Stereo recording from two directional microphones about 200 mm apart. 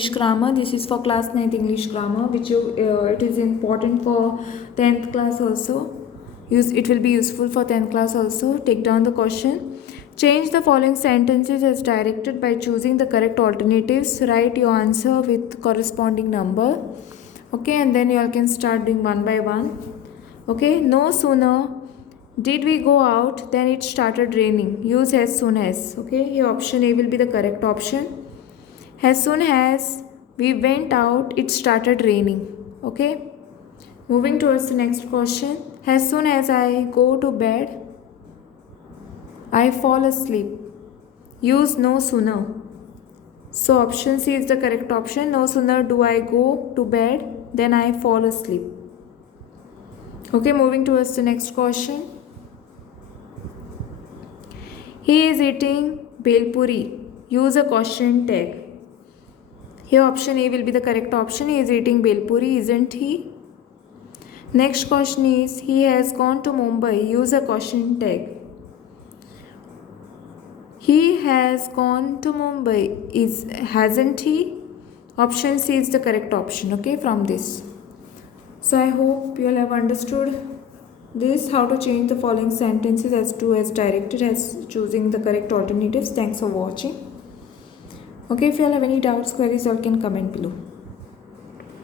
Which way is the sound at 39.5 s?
40° left (ahead or behind).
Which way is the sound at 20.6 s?
55° left (ahead or behind).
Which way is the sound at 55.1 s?
50° left (ahead or behind).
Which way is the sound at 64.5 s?
50° left (ahead or behind).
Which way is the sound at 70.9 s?
50° left (ahead or behind).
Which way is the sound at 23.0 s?
55° left (ahead or behind).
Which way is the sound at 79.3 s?
45° left (ahead or behind).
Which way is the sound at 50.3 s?
55° left (ahead or behind).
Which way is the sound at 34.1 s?
50° left (ahead or behind).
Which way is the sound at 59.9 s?
55° left (ahead or behind).